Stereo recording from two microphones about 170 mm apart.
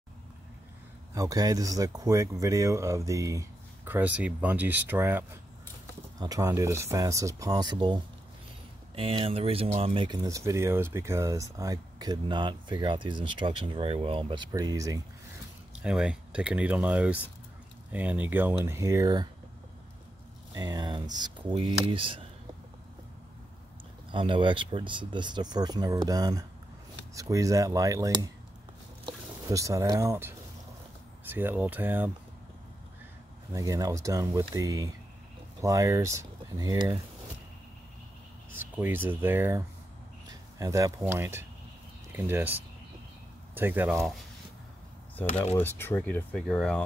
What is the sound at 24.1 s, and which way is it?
Speech, 30° right (ahead or behind).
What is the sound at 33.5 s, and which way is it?
Speech, 20° right (ahead or behind).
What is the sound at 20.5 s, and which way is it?
Speech, 25° right (ahead or behind).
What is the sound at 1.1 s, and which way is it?
Speech, 20° right (ahead or behind).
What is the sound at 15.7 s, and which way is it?
Speech, 5° right (ahead or behind).